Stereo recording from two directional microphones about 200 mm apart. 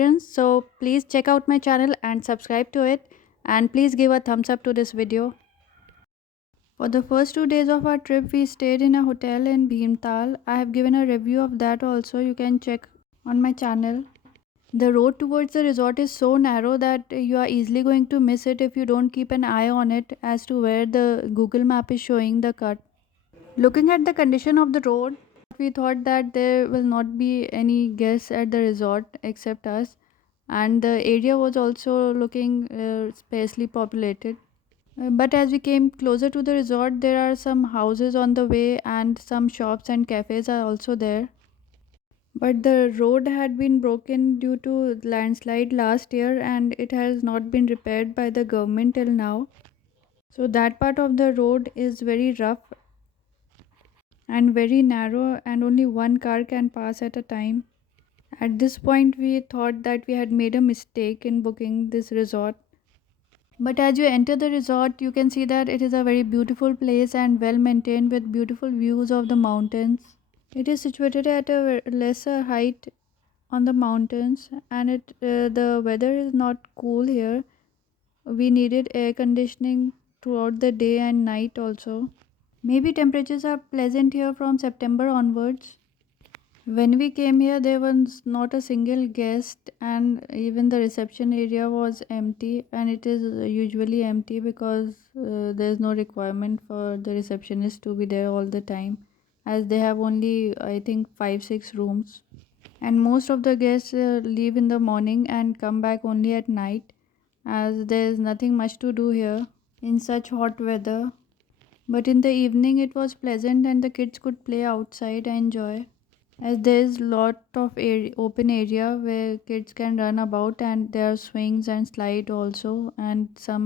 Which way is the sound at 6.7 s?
45° left (ahead or behind).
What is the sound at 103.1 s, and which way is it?
Speech, 45° left (ahead or behind).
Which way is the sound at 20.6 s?
45° left (ahead or behind).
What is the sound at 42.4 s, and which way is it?
A woman's voice, 45° left (ahead or behind).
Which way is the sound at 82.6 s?
40° left (ahead or behind).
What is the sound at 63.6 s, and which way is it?
Speech, 45° left (ahead or behind).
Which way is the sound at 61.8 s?
45° left (ahead or behind).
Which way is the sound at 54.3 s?
45° left (ahead or behind).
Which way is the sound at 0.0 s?
45° left (ahead or behind).